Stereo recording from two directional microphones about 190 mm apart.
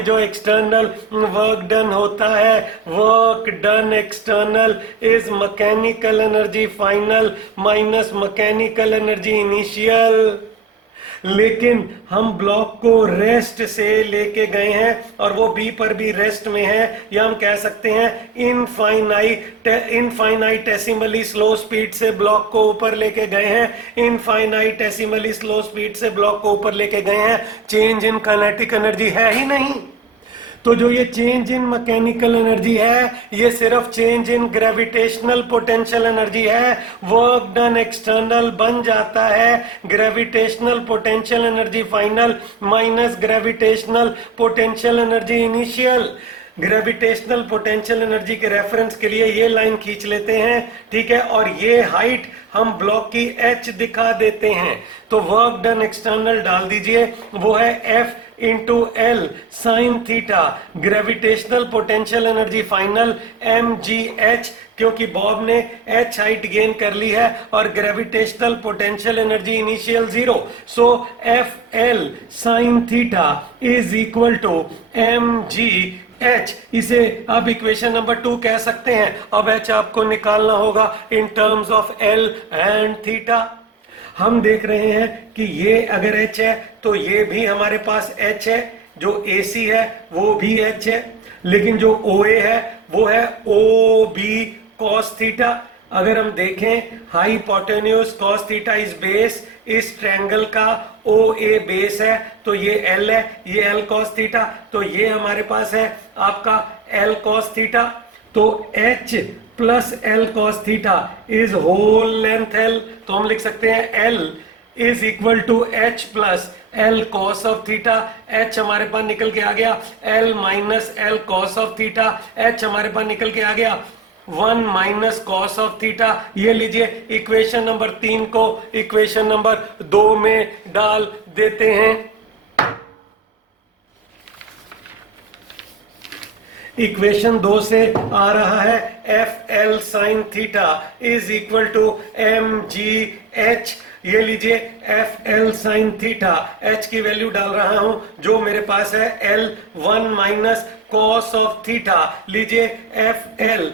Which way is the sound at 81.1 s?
30° right (ahead or behind).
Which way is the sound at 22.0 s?
30° right (ahead or behind).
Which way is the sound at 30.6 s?
20° right (ahead or behind).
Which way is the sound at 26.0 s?
35° right (ahead or behind).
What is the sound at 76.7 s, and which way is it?
A man's voice, 20° right (ahead or behind).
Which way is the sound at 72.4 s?
25° right (ahead or behind).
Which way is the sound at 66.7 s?
20° right (ahead or behind).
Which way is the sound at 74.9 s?
20° right (ahead or behind).